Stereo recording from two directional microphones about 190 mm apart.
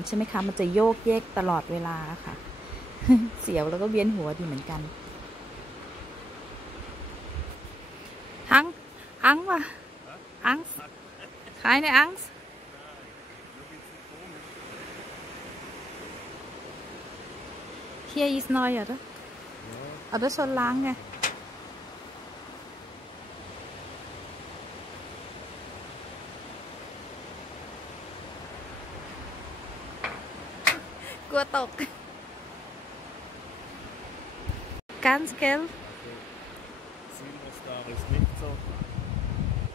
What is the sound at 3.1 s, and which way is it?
Speech, 5° right (ahead or behind).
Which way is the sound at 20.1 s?
15° right (ahead or behind).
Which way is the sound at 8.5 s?
5° right (ahead or behind).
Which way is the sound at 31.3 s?
5° left (ahead or behind).